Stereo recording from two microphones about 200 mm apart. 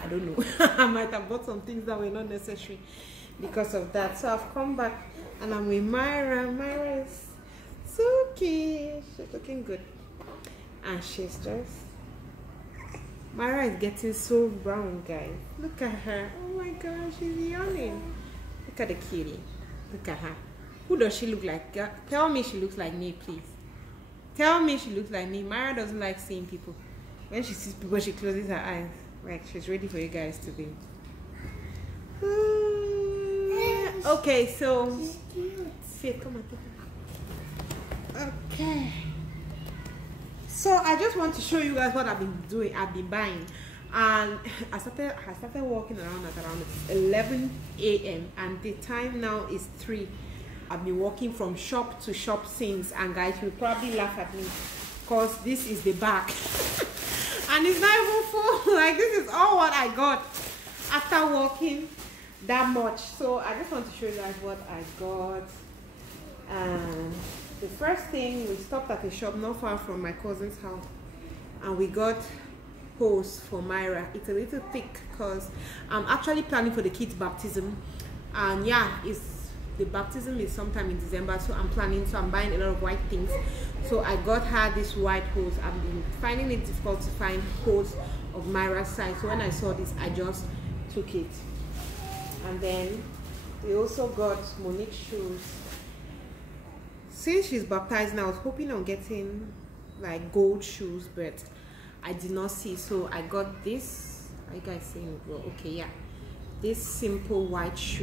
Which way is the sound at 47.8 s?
5° right (ahead or behind).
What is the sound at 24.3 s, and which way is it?
A woman's voice, centre (ahead or behind).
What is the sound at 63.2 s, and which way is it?
Speech, 5° right (ahead or behind).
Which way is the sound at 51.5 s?
Centre (ahead or behind).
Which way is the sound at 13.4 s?
Centre (ahead or behind).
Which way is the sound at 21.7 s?
Centre (ahead or behind).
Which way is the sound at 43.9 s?
5° right (ahead or behind).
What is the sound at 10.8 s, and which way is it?
A woman's voice, centre (ahead or behind).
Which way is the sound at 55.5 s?
Centre (ahead or behind).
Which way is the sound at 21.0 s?
Centre (ahead or behind).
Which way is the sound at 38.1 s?
20° left (ahead or behind).